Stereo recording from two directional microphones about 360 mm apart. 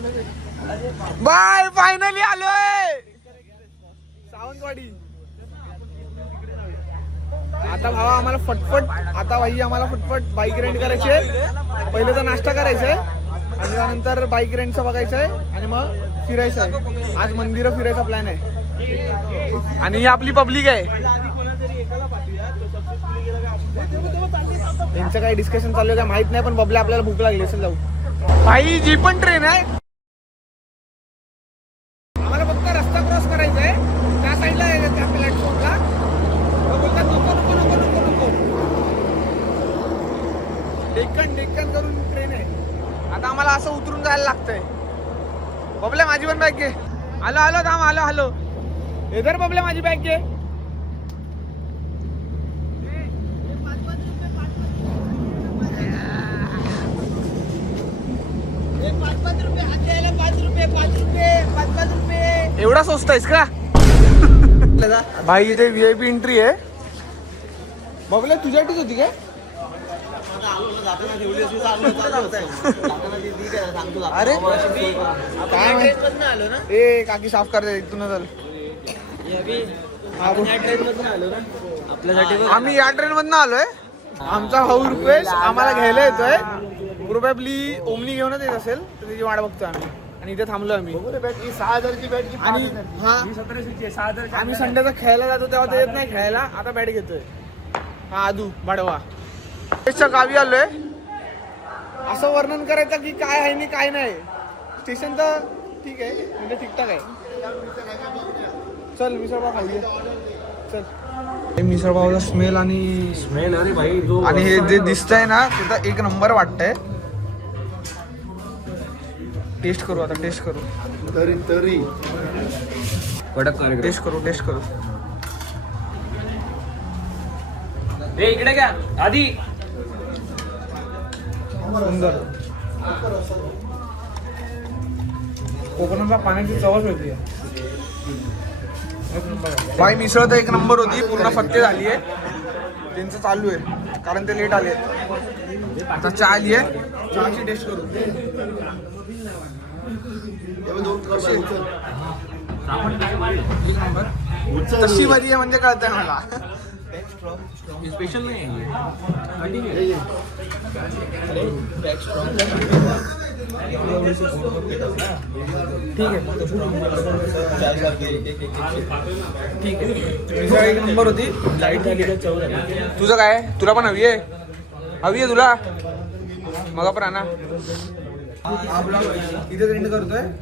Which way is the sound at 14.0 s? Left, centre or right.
Centre.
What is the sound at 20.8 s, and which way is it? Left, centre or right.
Vehicle, right.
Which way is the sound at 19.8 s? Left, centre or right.
Centre.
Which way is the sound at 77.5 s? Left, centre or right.
Centre.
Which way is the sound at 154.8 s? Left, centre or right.
Centre.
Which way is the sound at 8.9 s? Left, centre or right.
Centre.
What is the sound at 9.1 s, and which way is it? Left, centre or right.
Speech, centre.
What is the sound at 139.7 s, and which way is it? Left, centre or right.
A man's voice, centre.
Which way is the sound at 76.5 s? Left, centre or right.
Left.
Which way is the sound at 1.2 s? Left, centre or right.
Centre.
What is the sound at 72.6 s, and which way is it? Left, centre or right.
Speech, centre.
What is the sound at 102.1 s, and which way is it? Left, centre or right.
Speech, centre.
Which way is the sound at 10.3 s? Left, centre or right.
Left.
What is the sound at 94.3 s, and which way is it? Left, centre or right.
Speech, centre.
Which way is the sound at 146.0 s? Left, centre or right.
Centre.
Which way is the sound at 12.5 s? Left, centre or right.
Centre.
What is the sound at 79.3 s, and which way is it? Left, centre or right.
A man's voice, centre.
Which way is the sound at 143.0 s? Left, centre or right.
Centre.